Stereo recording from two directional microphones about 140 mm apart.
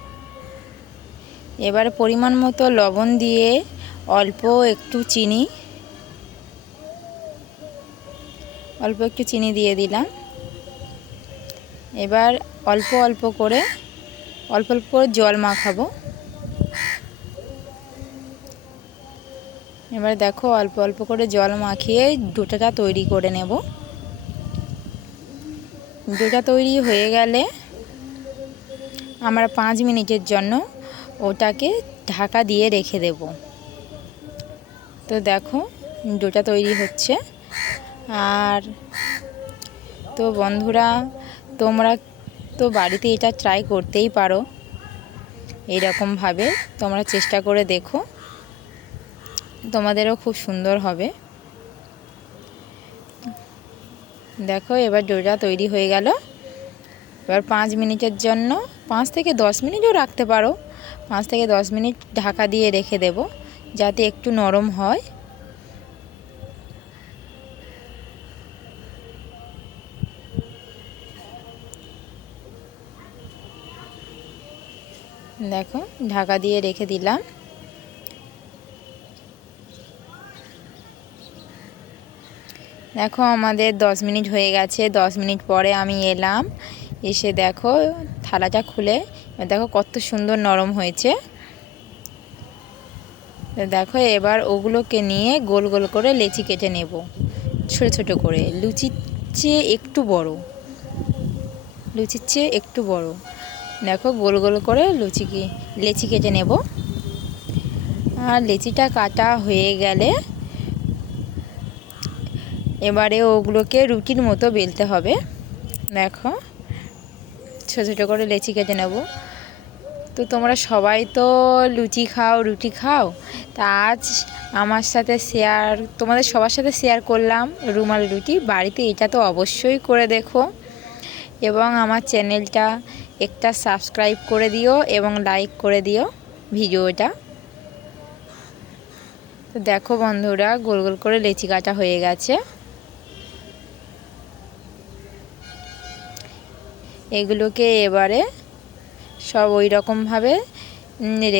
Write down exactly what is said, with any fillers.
এবারে পরিমাণ মতো লবণ দিয়ে অল্প একটু চিনি অল্প একটু চিনি দিয়ে দিলাম। এবার অল্প অল্প করে অল্প অল্প করে জল মাখাবো। এবার দেখো অল্প অল্প করে জল মাখিয়ে ডোটা তৈরি করে নেব। ডোটা তৈরি হয়ে গেলে আমরা পাঁচ মিনিটের জন্য ওটাকে ঢাকা দিয়ে রেখে দেব। তো দেখো ডোটা তৈরি হচ্ছে। আর তো বন্ধুরা, তোমরা তো বাড়িতে এটা ট্রাই করতেই পারো, এইরকমভাবে তোমরা চেষ্টা করে দেখো, তোমাদেরও খুব সুন্দর হবে। দেখো এবার ডোটা তৈরি হয়ে গেল। এবার পাঁচ মিনিটের জন্য পাঁচ থেকে দশ মিনিটও রাখতে পারো, পাঁচ থেকে দশ মিনিট ঢাকা দিয়ে রেখে দেব যাতে একটু নরম হয়। দেখো ঢাকা দিয়ে রেখে দিলাম। দেখো আমাদের দশ মিনিট হয়ে গেছে। দশ মিনিট পরে আমি এলাম, এসে দেখো থালাটা খুলে দেখো কত সুন্দর নরম হয়েছে। দেখো এবার ওগুলোকে নিয়ে গোল গোল করে লেচি কেটে নেব, ছোট ছোট করে, লুচির চেয়ে একটু বড়, লুচির চেয়ে একটু বড়। দেখো গোল গোল করে লুচিকে লেচি কেটে নেব। আর লেচিটা কাটা হয়ে গেলে এবারে ওগুলোকে রুটির মতো বেলতে হবে। দেখো ছোটো ছোটো করে লেচি কেটে নেব। তো তোমরা সবাই তো লুচি খাও, রুটি খাও, তা আজ আমার সাথে শেয়ার তোমাদের সবার সাথে শেয়ার করলাম রুমাল রুটি। বাড়িতে এটা তো অবশ্যই করে দেখো এবং আমার চ্যানেলটা একটা সাবস্ক্রাইব করে দিও এবং লাইক করে দিও ভিডিওটা। তো দেখো বন্ধুরা গোল গোল করে লেচি কাটা হয়ে গেছে। এগুলোকে এবারে সব ওই রকমভাবে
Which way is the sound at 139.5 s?
20° left (ahead or behind).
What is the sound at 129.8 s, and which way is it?
A woman's voice, 20° left (ahead or behind).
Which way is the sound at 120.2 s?
15° left (ahead or behind).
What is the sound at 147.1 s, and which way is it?
Speech, 15° left (ahead or behind).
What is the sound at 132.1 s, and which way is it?
A woman's voice, 15° left (ahead or behind).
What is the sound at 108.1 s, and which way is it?
A woman's voice, 20° left (ahead or behind).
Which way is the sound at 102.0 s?
15° left (ahead or behind).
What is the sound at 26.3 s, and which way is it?
Speech, 20° left (ahead or behind).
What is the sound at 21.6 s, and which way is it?
Speech, 15° left (ahead or behind).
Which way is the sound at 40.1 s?
15° left (ahead or behind).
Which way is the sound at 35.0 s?
20° left (ahead or behind).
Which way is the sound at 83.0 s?
15° left (ahead or behind).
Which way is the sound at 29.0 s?
20° left (ahead or behind).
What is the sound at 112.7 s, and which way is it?
A woman's voice, 20° left (ahead or behind).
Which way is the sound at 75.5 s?
15° left (ahead or behind).